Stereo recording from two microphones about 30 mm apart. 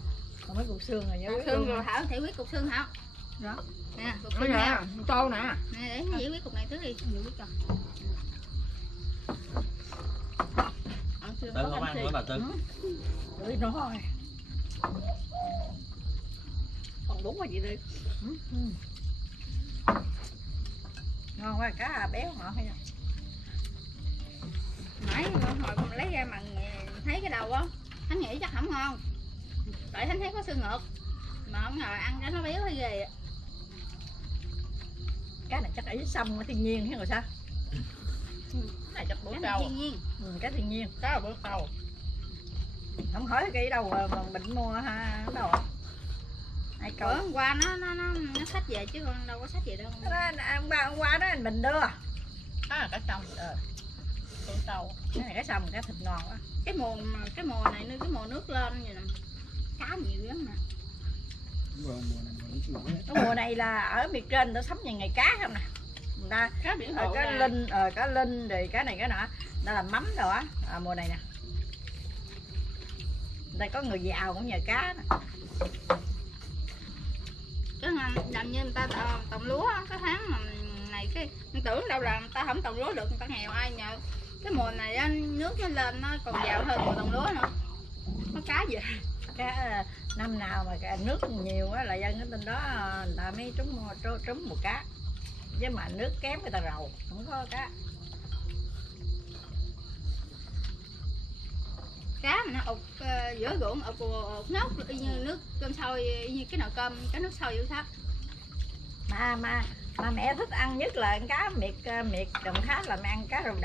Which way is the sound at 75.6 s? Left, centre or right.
Centre.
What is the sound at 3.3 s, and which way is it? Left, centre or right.
Speech, centre.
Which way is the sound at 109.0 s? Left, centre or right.
Left.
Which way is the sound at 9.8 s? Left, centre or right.
Left.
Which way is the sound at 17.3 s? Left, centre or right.
Left.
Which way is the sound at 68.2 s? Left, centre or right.
Left.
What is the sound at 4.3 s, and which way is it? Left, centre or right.
Speech, left.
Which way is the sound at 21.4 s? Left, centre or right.
Left.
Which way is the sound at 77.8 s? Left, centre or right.
Left.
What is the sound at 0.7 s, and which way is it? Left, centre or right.
Speech, left.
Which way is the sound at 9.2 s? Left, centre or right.
Left.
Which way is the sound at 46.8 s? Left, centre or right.
Left.